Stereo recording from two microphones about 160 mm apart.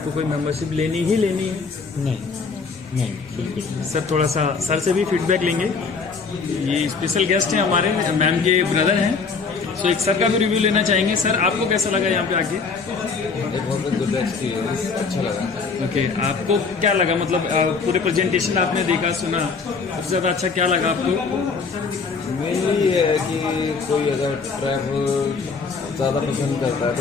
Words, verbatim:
तो कोई मेंबरशिप लेनी ही लेनी है? नहीं नहीं बिल्कुल। सर थोड़ा सा सर से भी फीडबैक लेंगे। ये स्पेशल गेस्ट हैं हमारे, मैम के ब्रदर हैं, सो एक सर का भी रिव्यू लेना चाहेंगे। सर आपको कैसा लगा यहाँ पे आके? बहुत गुड एक्सपीरियंस, अच्छा लगा। ओके okay, आपको क्या लगा, मतलब पूरे प्रेजेंटेशन आपने देखा सुना, सबसे ज़्यादा अच्छा क्या लगा आपको? मेनली ये है कि कोई अगर ट्रैवल ज़्यादा पसंद करता है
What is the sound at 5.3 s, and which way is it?
Speech, 55° right (ahead or behind).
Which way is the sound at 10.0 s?
40° right (ahead or behind).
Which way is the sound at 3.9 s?
40° right (ahead or behind).